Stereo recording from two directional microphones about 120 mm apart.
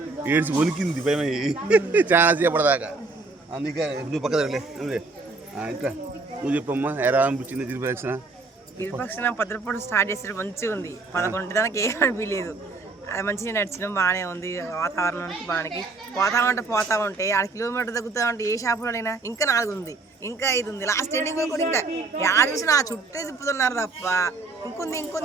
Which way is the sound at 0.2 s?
15° right (ahead or behind).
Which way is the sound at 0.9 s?
5° right (ahead or behind).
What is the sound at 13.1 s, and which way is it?
Speech, 20° left (ahead or behind).